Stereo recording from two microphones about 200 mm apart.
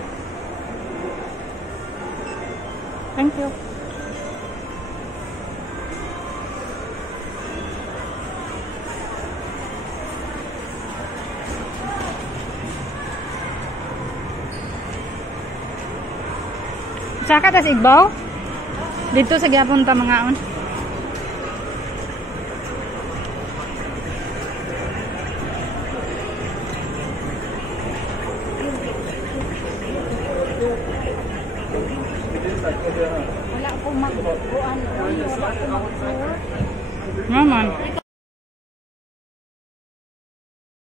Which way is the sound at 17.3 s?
10° left (ahead or behind).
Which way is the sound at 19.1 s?
15° right (ahead or behind).